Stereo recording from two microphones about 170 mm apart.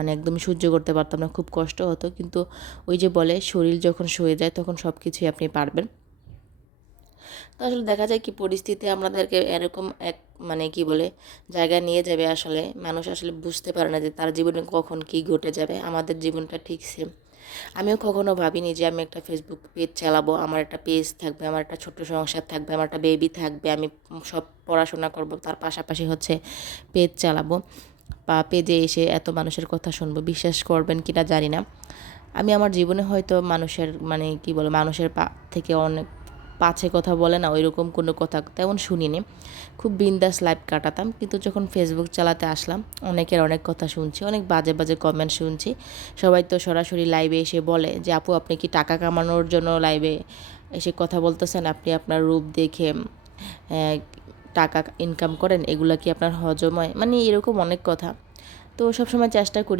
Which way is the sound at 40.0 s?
45° right (ahead or behind).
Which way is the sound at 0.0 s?
45° right (ahead or behind).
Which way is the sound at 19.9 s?
55° right (ahead or behind).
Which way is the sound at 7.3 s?
45° right (ahead or behind).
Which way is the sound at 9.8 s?
35° right (ahead or behind).